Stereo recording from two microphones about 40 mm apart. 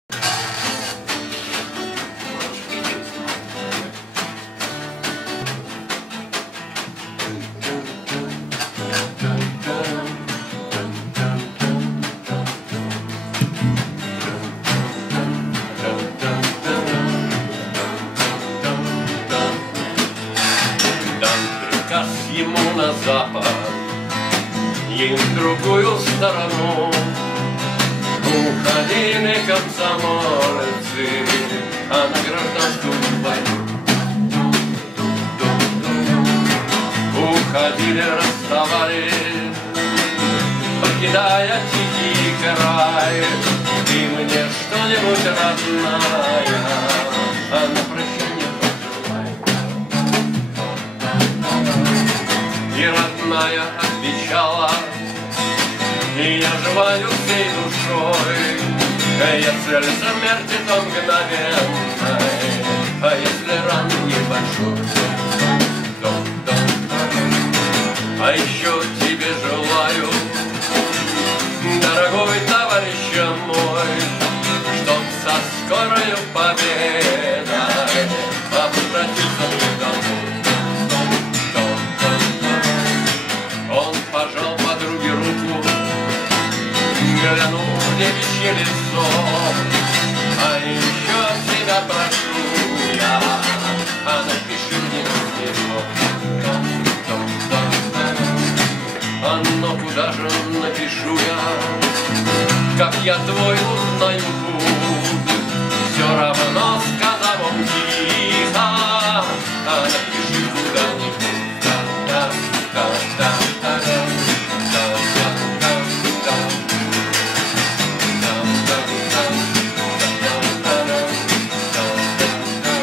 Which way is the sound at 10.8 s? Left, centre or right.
Centre.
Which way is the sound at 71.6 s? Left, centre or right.
Centre.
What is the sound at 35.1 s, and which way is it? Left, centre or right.
Music, centre.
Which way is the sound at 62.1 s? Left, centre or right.
Centre.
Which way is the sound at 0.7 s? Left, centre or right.
Centre.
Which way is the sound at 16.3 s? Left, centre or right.
Centre.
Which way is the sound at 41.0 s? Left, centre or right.
Centre.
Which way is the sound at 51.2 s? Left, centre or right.
Centre.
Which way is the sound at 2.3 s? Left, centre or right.
Left.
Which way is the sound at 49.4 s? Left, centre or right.
Left.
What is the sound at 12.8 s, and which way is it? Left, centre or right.
Music, left.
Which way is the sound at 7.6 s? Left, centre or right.
Centre.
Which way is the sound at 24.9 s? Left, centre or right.
Centre.